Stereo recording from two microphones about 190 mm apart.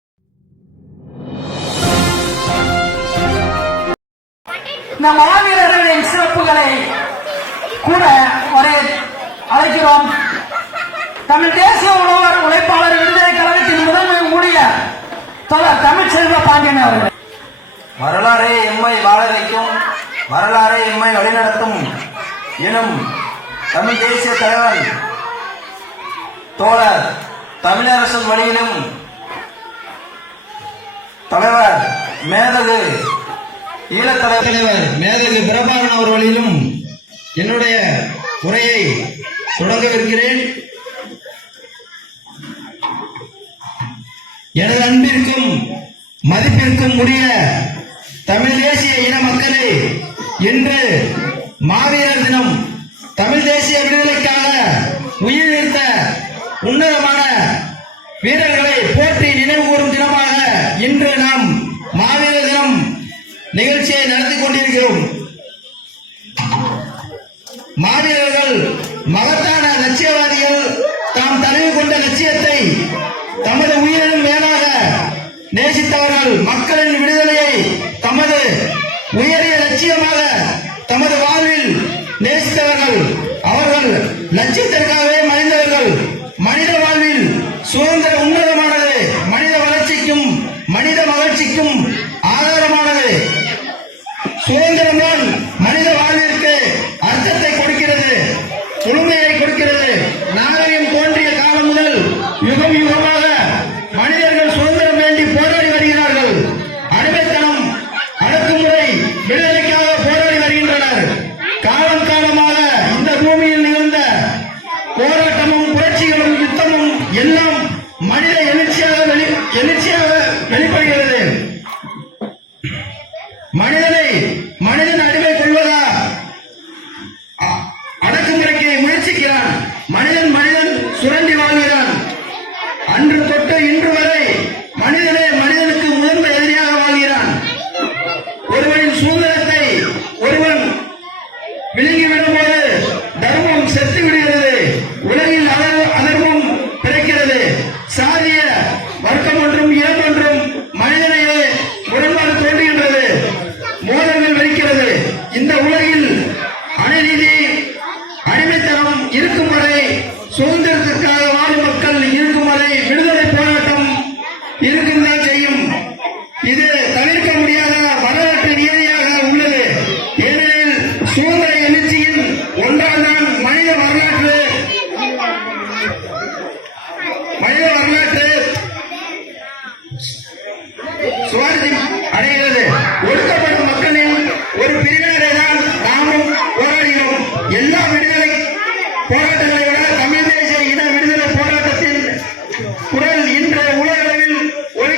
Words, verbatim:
இந்த மாவீரர்களின் சிறப்புகளை கூட வரை அழைக்கிறோம். தமிழ் தேசிய உழவர் உழைப்பாளர் விடுதலை கழகத்தின் முதன்மை ஊழியர் தொடர் தமிழ்ச்செல்வ பாண்டியன் அவர்கள். வரலாறை எம்மை வாழ வைக்கும், வரலாறை எம்மை வழிநடத்தும் எனும் தமிழ் தேசிய தலைவன் தோழர் தமிழரசன் வழியிலும் தலைவர் மேதகு ஈழத்தலைவர் மேதகு பிரபாகரன் அவர் வழியிலும் என்னுடைய உரையை தொடங்கவிருக்கிறேன். எனது அன்பிற்கும் மதிப்பிற்கும் உரிய தமிழ் தேசிய இன மக்களே, இன்று மாவீரர் தினம். தமிழ் தேசிய விடுதலைக்காக உயிர் நீத்த உன்னதமான வீரர்களை போற்றி நினைவு கூறும் தினமாக இன்று நாம் மாவீரர் தினம் நிகழ்ச்சியை நடத்தி கொண்டிருக்கிறோம். மாவீரர்கள் மகத்தான லட்சியவாதிகள். தாம் தலைவு கொண்ட லட்சியத்தை தமது உயிரினும் மேலாக நேசித்தவர்கள். மக்களின் விடுதலையை தமது உயரிய லட்சியமாக தமது வாழ்வில் நேசித்தவர்கள். அவர்கள் லட்சியத்திற்காகவே மனிதர்கள். மனித வாழ்வில் சுதந்திர உன்னதமானது. மனித வளர்ச்சிக்கும் மனித மகிழ்ச்சிக்கும் ஆதாரமானது. சுதந்திரம்தான் மனித வாழ்விற்கு அர்த்தத்தை கொடுக்கிறது, முழுமையை கொடுக்கிறது. நாகரிகம் தோன்றிய காலம் முதல் யுகம் யுகமாக மனிதர்கள் சுதந்திரம் வேண்டி போராடி வருகிறார்கள். அடிமைத்தனம், அடக்குமுறை, விடுதலைக்காக போராடி வருகின்றனர். காலம் காலமாக இந்த பூமியில் நிகழ்ந்த போராட்டமும் புரட்சிகளும் யுத்தமும் எல்லாம் மனித எழுச்சியாக எழுச்சியாக வெளிப்படுகிறது. மனிதனை மனிதன் அடிமை கொள்வதா அடக்குமுறைக்கு முயற்சிக்கிறான். மனிதன் மனிதன் சுரண்டி வாழ்கிறான். அன்று தொட்டு இன்று வரை மனிதனே மனிதனுக்கு முதன்மை எதிரியாக வாழ்கிறான். ஒருவனின் சுதந்திரத்தை ஒருவன் விழுங்கிவிடும் போது தர்மம் செத்து விடுகிறது. உலகில் அதர்மம் பிறக்கிறது. சாதிய வர்க்கம் ஒன்றும் இனம் ஒன்றும் மனிதனையே முரண்பாடு தோன்றுகின்றது. மோதல்கள் வெடிக்கிறது. இந்த உலகில் அநீதி, அடிமைத்தனம் இருக்கும் வரை, சுதந்திரத்திற்காக வாழும் மக்கள் இருக்கும் வரை விடுதலை போராட்டம் இருக்கும்தான் செய்யும். இது தவிர்க்க முடியாத வரலாற்று நியதியாக உள்ளது. ஏனெனில் சுதந்திர எழுச்சியின் ஒன்றால்தான் மனித வரலாற்று மனித வரலாற்று சுவாரஸ்யம் அடைகிறது. ஒடுக்கப்படும் மக்களின் ஒரு பிரிவினரை தான் நாமும் போராடுகிறோம். எல்லா விடுதலை போராட்டங்களை விட தமிழ் தேசிய இன விடுதலை போராட்டத்தின் குரல் இன்று உலகளவில்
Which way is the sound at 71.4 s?
55° right (ahead or behind).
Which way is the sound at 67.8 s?
55° right (ahead or behind).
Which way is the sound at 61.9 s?
55° right (ahead or behind).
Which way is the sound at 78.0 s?
55° right (ahead or behind).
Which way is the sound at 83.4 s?
55° right (ahead or behind).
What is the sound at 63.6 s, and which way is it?
A man's voice, 55° right (ahead or behind).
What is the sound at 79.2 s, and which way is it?
A man's voice, 55° right (ahead or behind).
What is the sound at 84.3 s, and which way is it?
A man's voice, 55° right (ahead or behind).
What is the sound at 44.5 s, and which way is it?
A man's voice, 55° right (ahead or behind).